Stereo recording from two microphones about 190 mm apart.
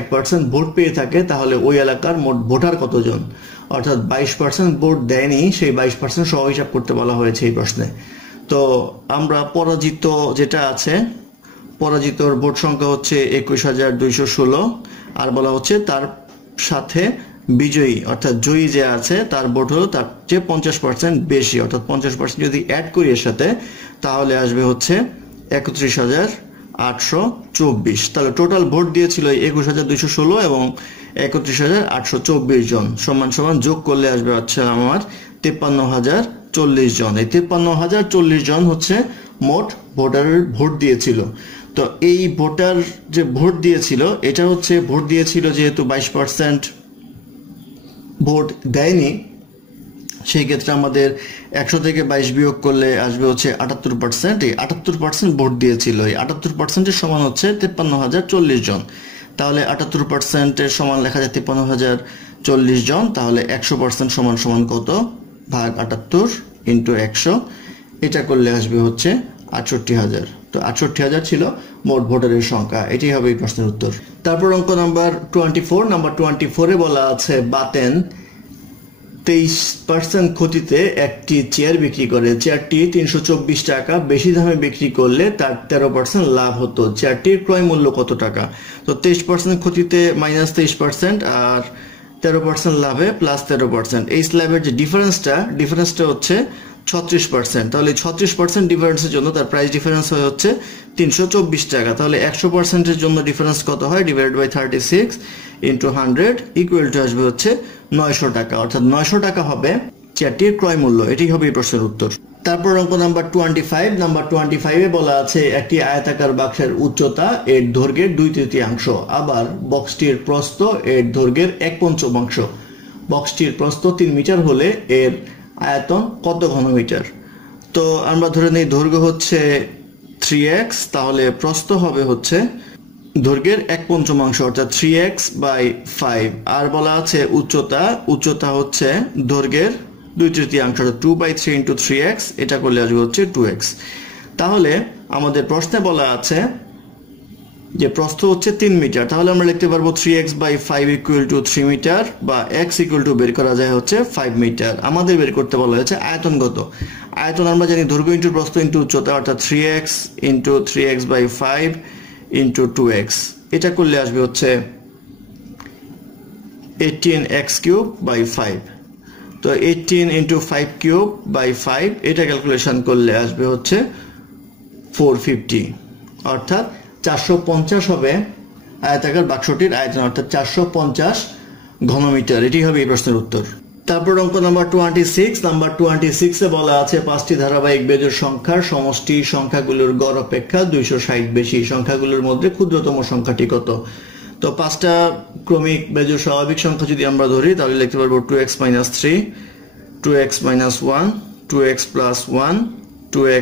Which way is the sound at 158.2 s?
55° left (ahead or behind).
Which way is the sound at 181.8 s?
50° left (ahead or behind).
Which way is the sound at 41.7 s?
50° left (ahead or behind).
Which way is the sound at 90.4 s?
55° left (ahead or behind).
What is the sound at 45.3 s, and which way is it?
Speech, 50° left (ahead or behind).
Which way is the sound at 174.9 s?
55° left (ahead or behind).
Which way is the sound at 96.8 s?
55° left (ahead or behind).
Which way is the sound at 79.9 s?
55° left (ahead or behind).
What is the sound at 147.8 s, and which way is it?
Speech, 55° left (ahead or behind).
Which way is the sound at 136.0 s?
55° left (ahead or behind).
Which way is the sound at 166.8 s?
55° left (ahead or behind).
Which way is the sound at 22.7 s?
60° left (ahead or behind).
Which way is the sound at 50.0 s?
50° left (ahead or behind).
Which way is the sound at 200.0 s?
60° left (ahead or behind).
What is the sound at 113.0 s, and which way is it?
Speech, 50° left (ahead or behind).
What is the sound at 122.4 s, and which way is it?
Speech, 45° left (ahead or behind).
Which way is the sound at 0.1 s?
55° left (ahead or behind).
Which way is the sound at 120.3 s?
55° left (ahead or behind).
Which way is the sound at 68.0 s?
55° left (ahead or behind).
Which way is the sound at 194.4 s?
55° left (ahead or behind).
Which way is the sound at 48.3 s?
50° left (ahead or behind).